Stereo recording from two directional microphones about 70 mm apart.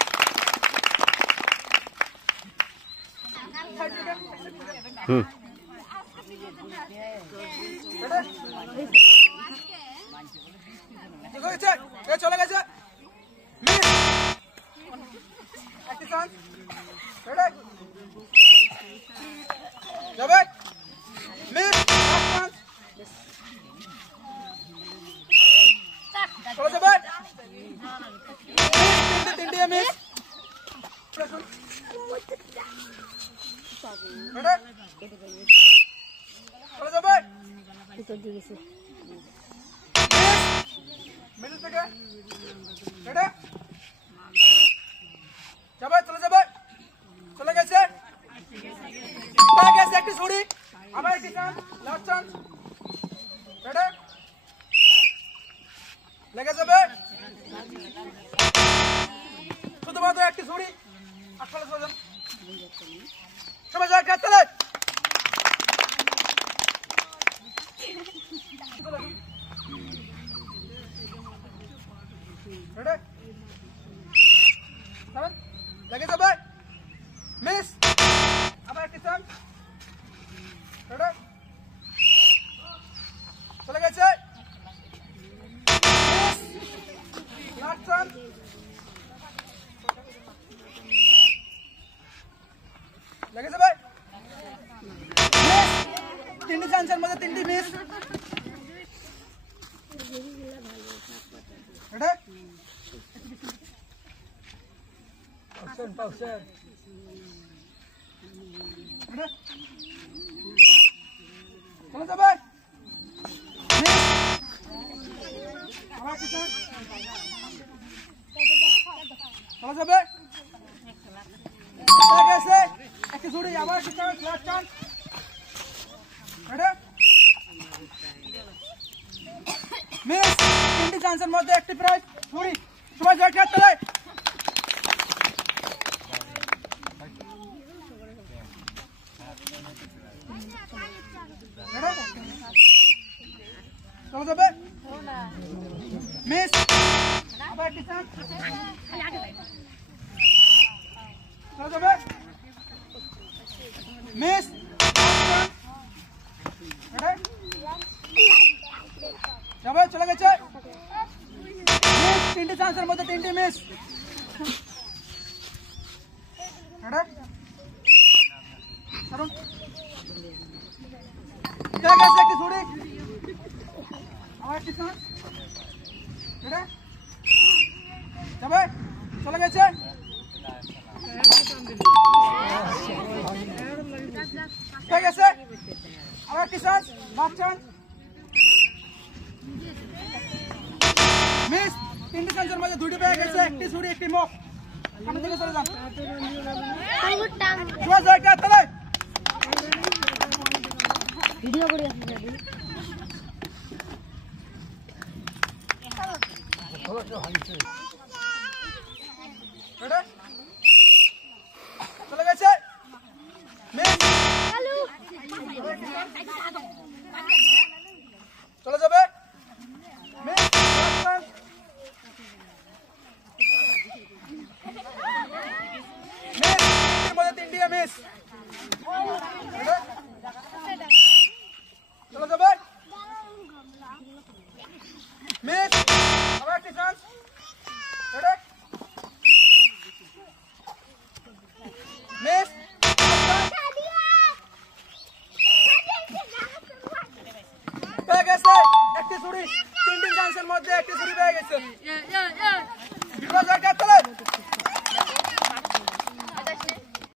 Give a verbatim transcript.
हम्म चले गए मिडिल पे क्या रेडी जब चलो जब चले गए से बाय गए एक्टिव छोड़ी अब active chance last chance ready लगे जब तो तो बात एक्टिव छोड़ी अठारह सौ जन समझ आ गया चले रेडी सेवन लगे सब मिस अब किसान रेडी चले गए से लास्ट चांस लगे सब तीन चांस मध्ये तीन miss ready Pausen, pausen. Udah. Kalau sabar. Awas kita. Kalau sabar. Kita geser. Ekor sudah awas kita last chance. Udah. Miss. Ini chance mode active price. Sorry. Coba jaga terus. चलो जब miss अब किसान चलो जब miss जब चला गया miss तीन चांस मध्ये तीन मिस करो क्या कैसे की थोड़ी आवाज किसान रेडी जब चला गया चल क्या कैसे आवाज किसान लास्ट चांस मिस तीन चांस मध्ये दुटी पे कैसे एक्टिव थोड़ी एक्टिव मॉक हम चले चले जा जो जाए क्या चले वीडियो बढ़िया है चलो जो हाई से रेडी चले गए से मिस हेलो चलो जब मिस मिस मध्ये तीन दिया मिस चलो जब मिस अब किसान रेडी मिस बैग ऐसे एक्टिव सुरी तीन तीन चांस मध्ये एक्टिव सुरी बैग ऐसे या या या बिकॉज़ आई गेट चले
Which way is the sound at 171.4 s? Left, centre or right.
Centre.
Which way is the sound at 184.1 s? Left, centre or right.
Left.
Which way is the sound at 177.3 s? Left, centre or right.
Left.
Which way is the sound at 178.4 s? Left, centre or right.
Left.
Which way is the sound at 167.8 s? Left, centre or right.
Left.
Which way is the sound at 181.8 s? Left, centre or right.
Centre.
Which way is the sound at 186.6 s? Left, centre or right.
Left.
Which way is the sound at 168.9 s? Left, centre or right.
Centre.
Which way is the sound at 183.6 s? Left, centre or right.
Centre.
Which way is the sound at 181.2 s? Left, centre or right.
Centre.